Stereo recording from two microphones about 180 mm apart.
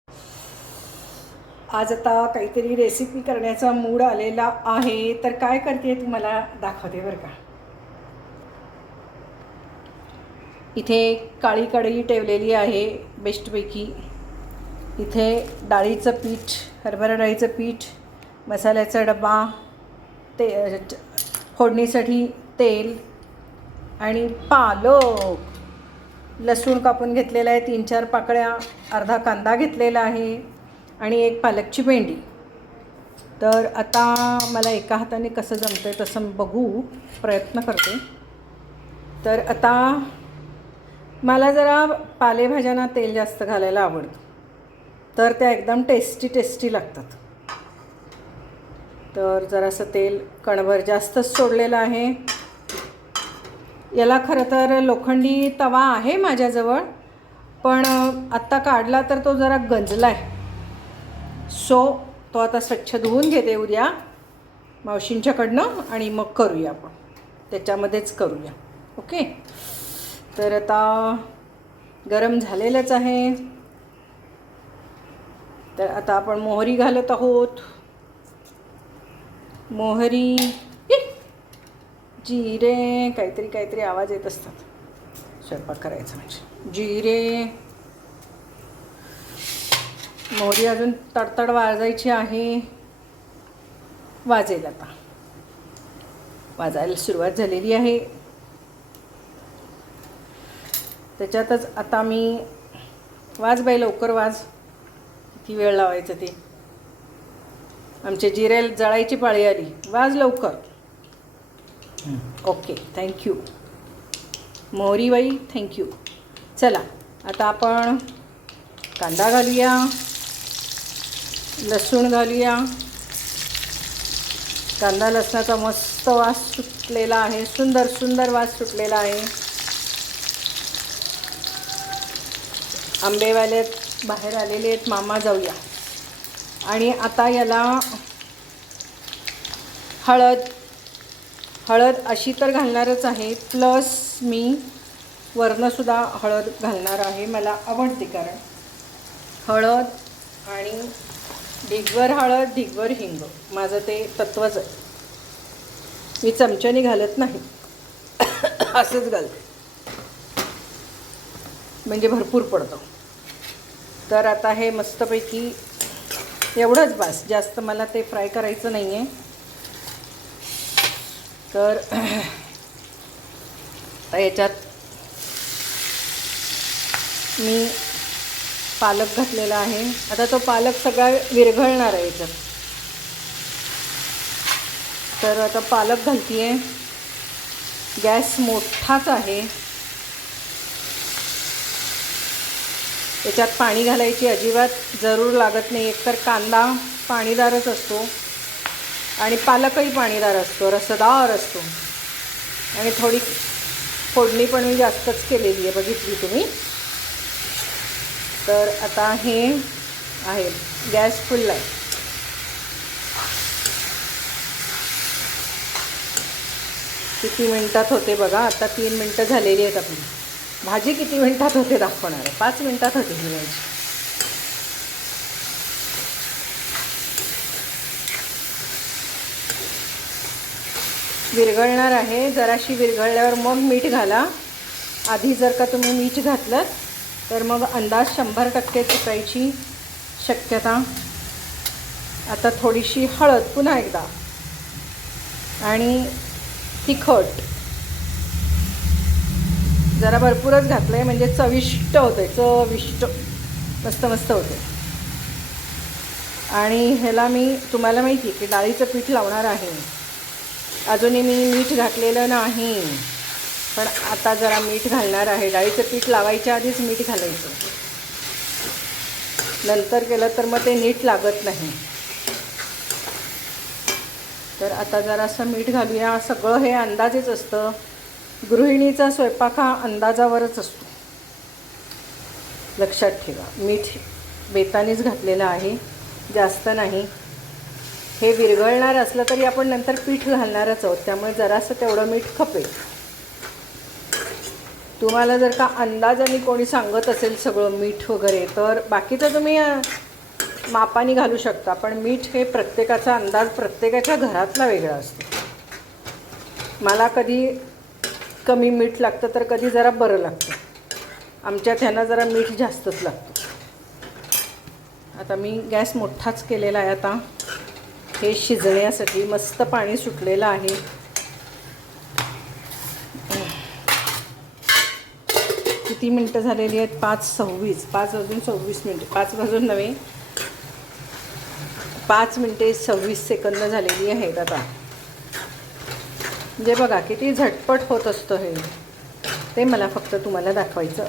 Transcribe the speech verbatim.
आज आता काहीतरी रेसिपी करण्याचा मूड आलेला आहे, तर काय करते तुम्हाला दाखवते बरं का. इथे काळी कढई ठेवलेली आहे बेस्टपैकी. इथे डाळीचं पीठ, हरभरा डाळीचं पीठ, मसाल्याचा डबा, ते फोडणीसाठी तेल आणि पालक, लसूण कापून घेतलेला आहे तीन चार पाकळ्या, अर्धा कांदा घेतलेला आहे आणि एक पालकची भेंडी. तर आता मला एका हाताने कसं जमतं आहे तसं बघू प्रयत्न करते. तर आता मला जरा पालेभाज्यांना तेल जास्त घालायला आवडतं, तर त्या एकदम टेस्टी टेस्टी लागतात. तर जरासं तेल कणभर जास्तच सोडलेलं आहे. याला खरं तर लोखंडी तवा आहे माझ्याजवळ, पण आत्ता काढला तर तो जरा गंजला आहे. सो तो आता स्वच्छ धुवून घेते उद्या मावशींच्याकडनं आणि मग करूया आपण, त्याच्यामध्येच करूया. ओके. तर आता गरम झालेलंच आहे. तर आता आपण मोहरी घालत आहोत. मोहरी, जिरे, काहीतरी काहीतरी आवाज येत असतात स्वयंपाक करायचा म्हणजे. जिरे, मोहरी अजून तडतड वाजायची आहे. वाजेल आता, वाजायला सुरुवात झालेली आहे. त्याच्यातच आता मी, वाज बाई लवकर वाज, किती वेळ लावायचं ते. आमचे जिरे जळायची पाळी आली, वाज लवकर. ओके, थँक्यू मोहरी बाई, थँक्यू. चला आता आपण कांदा घालूया, लसूण घालूया. कांदा लसणाचा मस्त वास सुटलेला आहे, सुंदर सुंदर वास सुटलेला आहे. आंबेवाले बाहेर आलेले आहेत मामा, जाऊया. आणि आता याला हळद, हळद अशी तर घालणारच आहे, प्लस मी वरनंसुद्धा हळद घालणार आहे. मला आवडते कारण हळद, आणि ढिगभर हळद ढिगभर हिंग, माझं ते तत्वच आहे. मी चमच्याने घालत नाही, असंच घालते म्हणजे भरपूर पडतं. तर आता हे मस्तपैकी एवढंच बास, जास्त मला ते फ्राय करायचं नाही आहे. तर तर याच्यात मी पालक घातलेला आहे. आता तो पालक सगळा विरघळणार आहे याच्यात. तर आता पालक घालते आहे. गॅस मोठाच आहे. याच्यात पाणी घालायची अजिबात जरूर लागत नाही. एकतर कांदा पाणीदारच असतो आणि पालकही पाणीदार असतो, रसदार असतो. आणि थोडी फोडणी पण मी जास्तच केलेली आहे, बघितली तुम्ही. तर आता हे आहे, गॅस फुल आहे. किती मिनटात होते बघा. आता तीन मिनटं झालेली आहेत आपली. भाजी किती मिनटात होते दाखवणार आहे. पाच मिनटात होते ही भाजी. विरघळणार आहे. जराशी विरघळल्यावर मग मीठ घाला. आधी जर का तुम्ही मीठ घातलं तर मग अंदाज शंभर टक्के चुकायची शक्यता. आता थोडीशी हळद पुन्हा एकदा आणि तिखट जरा भरपूरच घातलं आहे म्हणजे चविष्ट होतं आहे. चविष्ट मस्त मस्त होते. आणि ह्याला मी तुम्हाला माहिती आहे की डाळीचं पीठ लावणार आहे. अजूनही मी मीठ घातलेलं नाही, पण आता जरा मीठ घालणार आहे. डाळीचं पीठ लावायच्या आधीच मीठ घालायचं, नंतर केलं तर मग ते नीट लागत नाही. तर आता जरासं मीठ घालूया. सगळं हे अंदाजेच असतं. गृहिणीचा स्वयंपाक हा अंदाजावरच असतो, लक्षात ठेवा. मीठ बेतानीच घातलेलं आहे, जास्त नाही. हे विरघळणार असलं तरी आपण नंतर पीठ घालणारच आहोत, त्यामुळे जरासं तेवढं मीठ खपेल. तुम्हाला जर का अंदाजाने कोणी सांगत असेल सगळं मीठ वगैरे तर बाकीचं तुम्ही मापाने घालू शकता, पण मीठ हे प्रत्येकाचा अंदाज प्रत्येकाच्या घरातला वेगळा असतो. मला कधी कमी मीठ लागतं तर कधी जरा बरं लागतं. आमच्यात ह्यांना जरा मीठ जास्तच लागतं. आता मी गॅस मोठाच केलेला आहे. आता हे शिजण्यासाठी मस्त पाणी सुटलेलं आहे. किती मिनटं झालेली आहेत? पाच सव्वीस पाच वाजून सव्वीस मिनटे पाच वाजून नव्हे पाच मिनटे सव्वीस सेकंद झालेली आहेत. आता म्हणजे बघा किती झटपट होत असतं हे, ते मला फक्त तुम्हाला दाखवायचं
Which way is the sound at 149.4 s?
5° right (ahead or behind).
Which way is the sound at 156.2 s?
Centre (ahead or behind).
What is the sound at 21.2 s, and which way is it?
Coin, 15° right (ahead or behind).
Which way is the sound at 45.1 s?
10° left (ahead or behind).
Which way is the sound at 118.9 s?
5° left (ahead or behind).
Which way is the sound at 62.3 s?
5° left (ahead or behind).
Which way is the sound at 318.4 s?
10° left (ahead or behind).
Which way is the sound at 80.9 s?
5° left (ahead or behind).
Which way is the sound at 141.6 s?
10° left (ahead or behind).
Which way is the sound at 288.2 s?
15° left (ahead or behind).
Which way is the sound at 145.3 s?
Centre (ahead or behind).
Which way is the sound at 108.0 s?
Centre (ahead or behind).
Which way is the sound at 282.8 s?
10° left (ahead or behind).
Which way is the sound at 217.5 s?
Centre (ahead or behind).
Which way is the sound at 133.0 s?
5° left (ahead or behind).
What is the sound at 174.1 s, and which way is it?
Speech, centre (ahead or behind).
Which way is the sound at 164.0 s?
5° left (ahead or behind).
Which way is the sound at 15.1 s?
Centre (ahead or behind).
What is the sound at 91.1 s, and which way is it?
A woman's voice, centre (ahead or behind).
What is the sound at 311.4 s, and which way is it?
Speech, 5° left (ahead or behind).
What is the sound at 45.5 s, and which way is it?
A woman's voice, 10° left (ahead or behind).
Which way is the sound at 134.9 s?
5° left (ahead or behind).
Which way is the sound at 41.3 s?
5° left (ahead or behind).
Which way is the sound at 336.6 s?
10° left (ahead or behind).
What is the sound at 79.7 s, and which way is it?
A woman's voice, centre (ahead or behind).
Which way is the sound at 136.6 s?
5° right (ahead or behind).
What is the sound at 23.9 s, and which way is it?
A woman's voice, 5° right (ahead or behind).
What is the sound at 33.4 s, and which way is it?
A woman's voice, centre (ahead or behind).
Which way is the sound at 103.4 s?
Centre (ahead or behind).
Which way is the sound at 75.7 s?
5° right (ahead or behind).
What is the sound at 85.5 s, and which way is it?
A woman's voice, 5° left (ahead or behind).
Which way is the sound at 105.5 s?
Centre (ahead or behind).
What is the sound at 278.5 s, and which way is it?
Stir, 10° left (ahead or behind).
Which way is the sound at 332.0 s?
Centre (ahead or behind).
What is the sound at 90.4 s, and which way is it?
Speech, 10° right (ahead or behind).